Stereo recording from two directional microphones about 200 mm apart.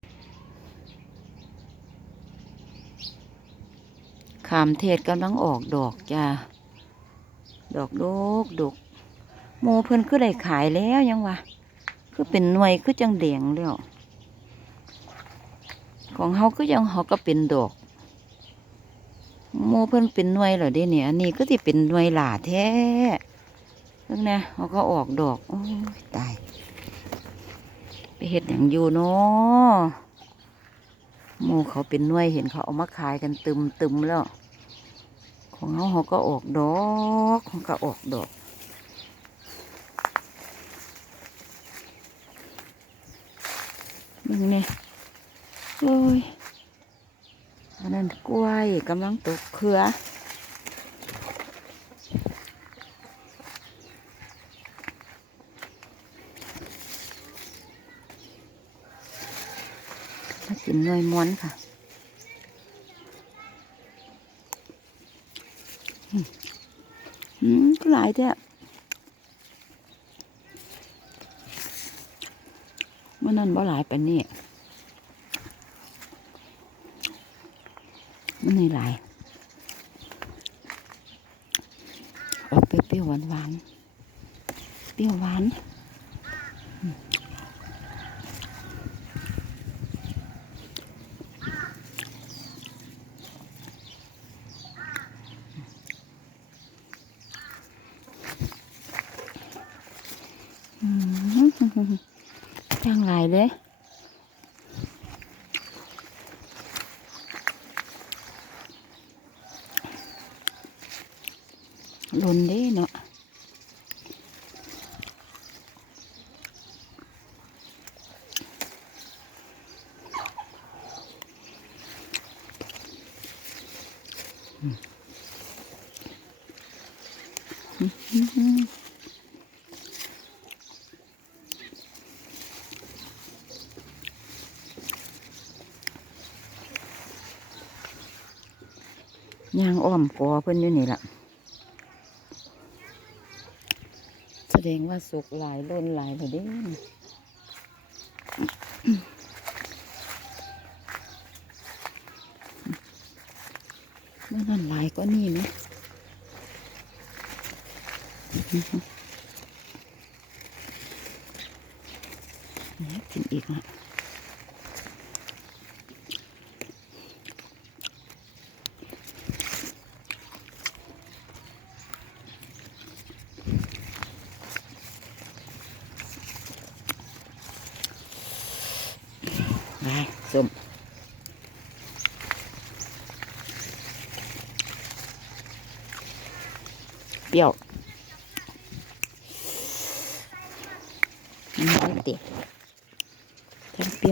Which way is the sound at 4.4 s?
Centre (ahead or behind).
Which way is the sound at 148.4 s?
25° left (ahead or behind).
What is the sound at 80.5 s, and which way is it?
Walk, 30° left (ahead or behind).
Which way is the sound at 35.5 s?
10° left (ahead or behind).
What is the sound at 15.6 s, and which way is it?
Speech, 5° right (ahead or behind).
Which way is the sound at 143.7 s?
45° left (ahead or behind).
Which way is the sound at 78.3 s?
45° left (ahead or behind).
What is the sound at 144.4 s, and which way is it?
Speech, 40° left (ahead or behind).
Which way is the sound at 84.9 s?
35° left (ahead or behind).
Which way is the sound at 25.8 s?
15° right (ahead or behind).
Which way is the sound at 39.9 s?
10° left (ahead or behind).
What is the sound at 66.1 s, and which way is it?
Speech, 35° left (ahead or behind).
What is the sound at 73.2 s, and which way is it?
Speech, 30° left (ahead or behind).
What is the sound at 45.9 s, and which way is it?
Speech, 30° left (ahead or behind).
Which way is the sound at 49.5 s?
25° left (ahead or behind).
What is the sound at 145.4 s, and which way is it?
Speech, 35° left (ahead or behind).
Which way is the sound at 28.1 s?
Centre (ahead or behind).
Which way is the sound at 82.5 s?
30° left (ahead or behind).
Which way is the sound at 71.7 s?
55° left (ahead or behind).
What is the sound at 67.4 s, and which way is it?
Speech, 35° left (ahead or behind).